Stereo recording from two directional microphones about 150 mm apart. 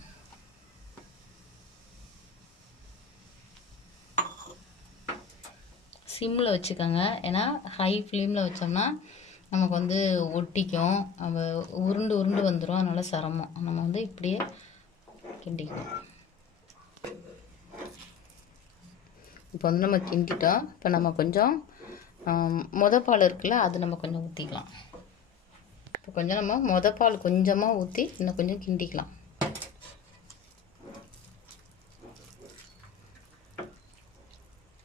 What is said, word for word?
சிம்மில் வச்சுக்கோங்க. ஏன்னா ஹை ஃப்ளேமில் வச்சோம்னா நமக்கு வந்து ஒட்டிக்கும், நம்ம உருண்டு உருண்டு வந்துடும், அதனால் சிரமம். நம்ம வந்து இப்படியே கிண்டிக்கணும். இப்போ வந்து நம்ம கிண்டிட்டோம். இப்போ நம்ம கொஞ்சம் மொத பால் இருக்குல்ல, அது நம்ம கொஞ்சம் ஊற்றிக்கலாம். இப்போ கொஞ்சம் நம்ம மொத பால் கொஞ்சமாக ஊற்றி இன்னும் கொஞ்சம் கிண்டிக்கலாம்.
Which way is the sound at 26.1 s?
60° left (ahead or behind).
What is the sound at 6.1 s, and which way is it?
Speech, 40° left (ahead or behind).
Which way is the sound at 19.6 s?
70° left (ahead or behind).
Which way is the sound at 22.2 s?
70° left (ahead or behind).